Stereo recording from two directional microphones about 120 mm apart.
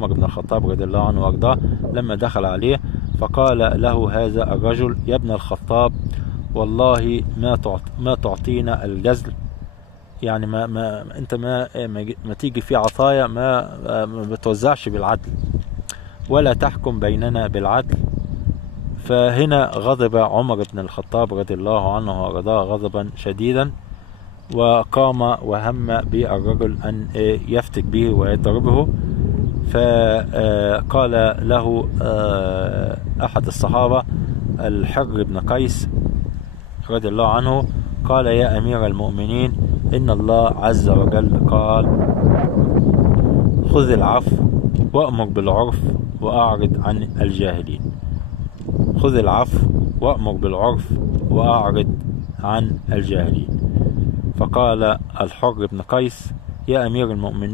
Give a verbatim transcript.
عمر بن الخطاب رضي الله عنه وارضاه لما دخل عليه فقال له هذا الرجل: يا ابن الخطاب، والله ما ما تعطينا الجزل، يعني ما ما انت ما ما تيجي في عطايا ما ما بتوزعش بالعدل ولا تحكم بيننا بالعدل. فهنا غضب عمر بن الخطاب رضي الله عنه وارضاه غضبا شديدا، وقام وهم بالرجل أن يفتك به ويضربه. فقال له أحد الصحابة الحر بن قيس رضي الله عنه، قال: يا أمير المؤمنين، إن الله عز وجل قال: خذ العفو وأمر بالعرف وأعرض عن الجاهلين. خذ العفو وأمر بالعرف وأعرض عن الجاهلين. فقال الحر بن قيس: يا أمير المؤمنين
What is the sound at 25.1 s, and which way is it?
A man's voice, 45° left (ahead or behind).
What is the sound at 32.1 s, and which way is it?
A man's voice, 45° left (ahead or behind).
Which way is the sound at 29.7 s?
65° left (ahead or behind).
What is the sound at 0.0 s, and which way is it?
Speech, 55° left (ahead or behind).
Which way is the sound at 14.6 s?
55° left (ahead or behind).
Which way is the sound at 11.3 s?
30° left (ahead or behind).